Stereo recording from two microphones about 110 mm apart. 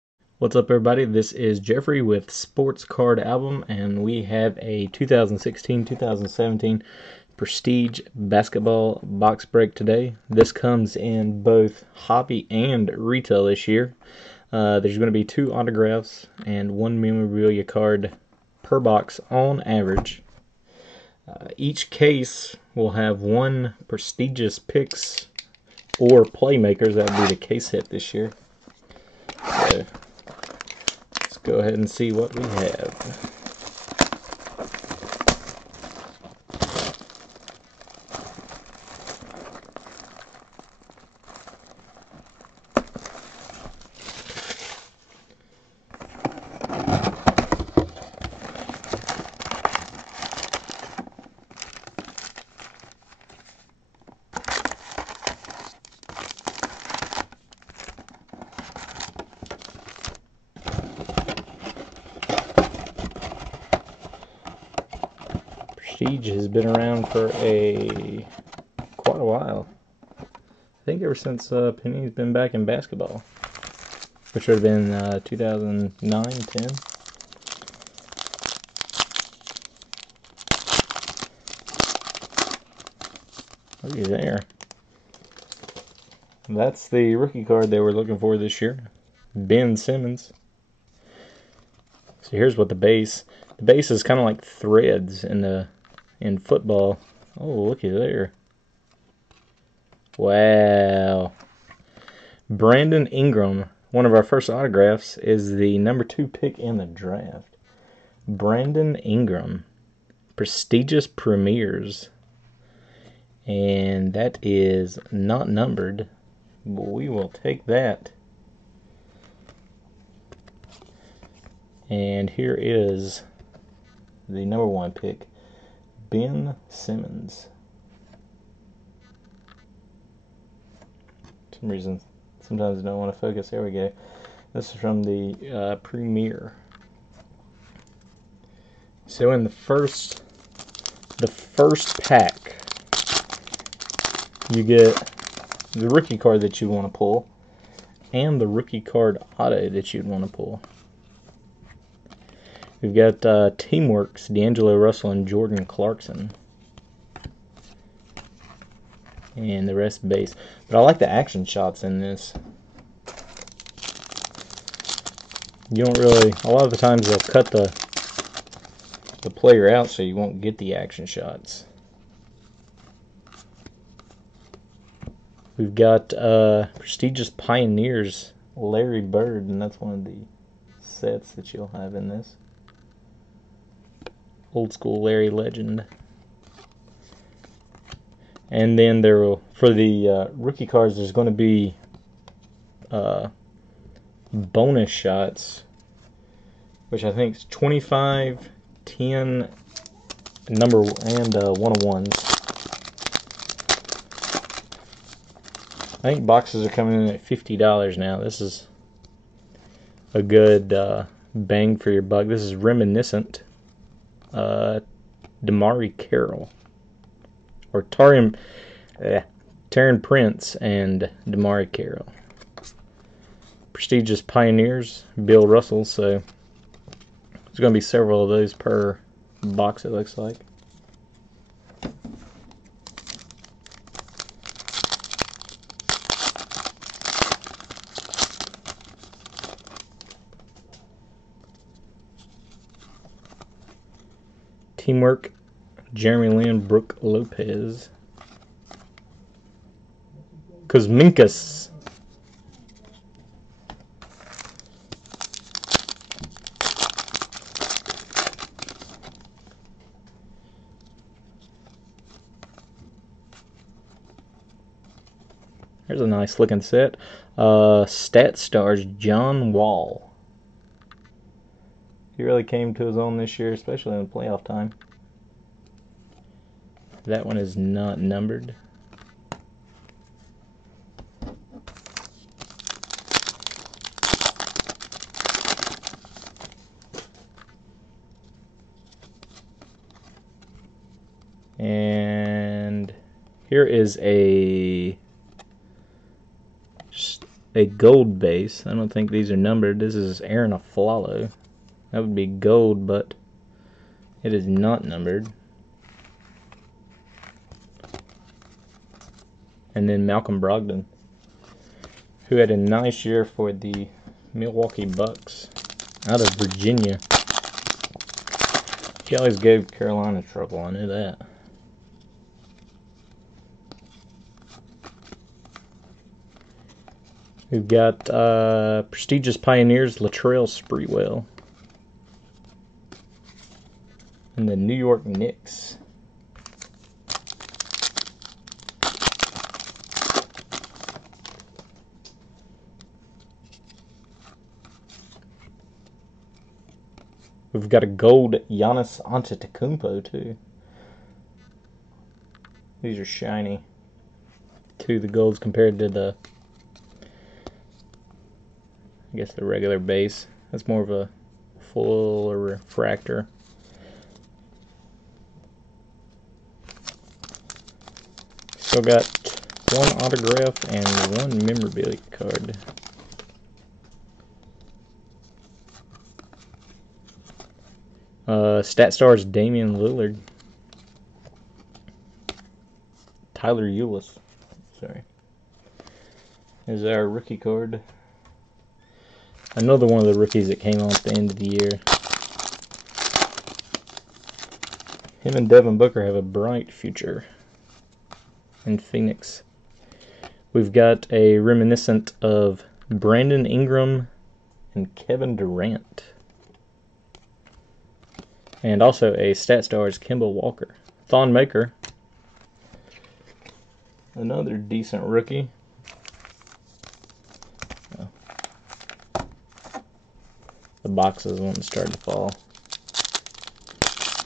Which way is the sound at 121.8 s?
5° right (ahead or behind).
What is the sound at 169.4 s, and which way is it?
Speech, centre (ahead or behind).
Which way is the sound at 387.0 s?
5° left (ahead or behind).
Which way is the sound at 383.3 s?
Centre (ahead or behind).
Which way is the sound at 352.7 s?
10° left (ahead or behind).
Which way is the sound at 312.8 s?
5° left (ahead or behind).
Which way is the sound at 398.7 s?
Centre (ahead or behind).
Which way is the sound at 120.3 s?
Centre (ahead or behind).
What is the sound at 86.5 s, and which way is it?
Speech, 15° left (ahead or behind).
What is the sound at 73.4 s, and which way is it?
Shuffling cards, 15° left (ahead or behind).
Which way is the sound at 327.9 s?
5° right (ahead or behind).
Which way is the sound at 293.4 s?
5° right (ahead or behind).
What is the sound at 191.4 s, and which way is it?
Speech, centre (ahead or behind).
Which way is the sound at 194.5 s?
10° right (ahead or behind).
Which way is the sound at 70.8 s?
25° right (ahead or behind).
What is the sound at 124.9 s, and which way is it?
Speech, 5° left (ahead or behind).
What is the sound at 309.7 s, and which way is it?
Speech, centre (ahead or behind).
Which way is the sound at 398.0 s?
10° left (ahead or behind).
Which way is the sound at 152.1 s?
Centre (ahead or behind).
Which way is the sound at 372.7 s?
25° left (ahead or behind).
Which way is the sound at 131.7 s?
35° right (ahead or behind).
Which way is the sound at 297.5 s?
5° right (ahead or behind).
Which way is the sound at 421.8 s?
5° left (ahead or behind).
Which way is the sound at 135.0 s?
20° left (ahead or behind).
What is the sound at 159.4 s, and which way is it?
Speech, 5° right (ahead or behind).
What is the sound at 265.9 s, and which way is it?
Speech, 5° right (ahead or behind).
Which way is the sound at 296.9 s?
5° right (ahead or behind).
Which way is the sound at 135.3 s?
Centre (ahead or behind).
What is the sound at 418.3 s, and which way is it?
Crumpling, 15° left (ahead or behind).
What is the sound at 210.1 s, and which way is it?
Speech, centre (ahead or behind).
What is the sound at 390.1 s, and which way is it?
Speech, 10° left (ahead or behind).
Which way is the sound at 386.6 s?
10° right (ahead or behind).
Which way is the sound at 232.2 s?
5° right (ahead or behind).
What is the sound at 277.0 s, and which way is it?
Speech, 5° right (ahead or behind).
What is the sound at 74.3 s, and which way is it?
Speech, centre (ahead or behind).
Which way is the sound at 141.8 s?
Centre (ahead or behind).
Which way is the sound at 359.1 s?
10° right (ahead or behind).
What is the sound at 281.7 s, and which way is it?
Computer keyboard, 5° right (ahead or behind).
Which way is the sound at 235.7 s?
5° left (ahead or behind).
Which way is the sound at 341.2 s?
30° left (ahead or behind).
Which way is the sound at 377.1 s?
15° left (ahead or behind).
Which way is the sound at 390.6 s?
Centre (ahead or behind).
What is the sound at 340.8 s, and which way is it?
Crumpling, 15° left (ahead or behind).